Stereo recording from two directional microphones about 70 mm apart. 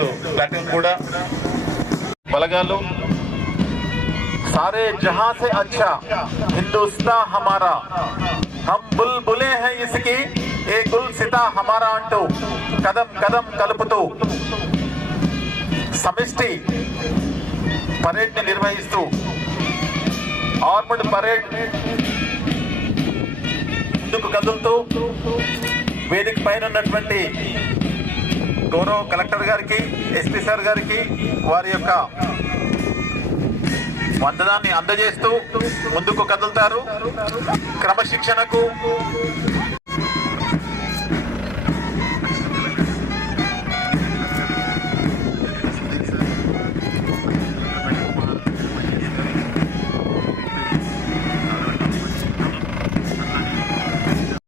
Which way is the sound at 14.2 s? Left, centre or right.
Centre.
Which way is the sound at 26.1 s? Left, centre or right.
Right.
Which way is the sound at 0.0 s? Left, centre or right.
Right.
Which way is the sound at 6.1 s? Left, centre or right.
Centre.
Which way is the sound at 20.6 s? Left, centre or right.
Right.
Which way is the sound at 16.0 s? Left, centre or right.
Right.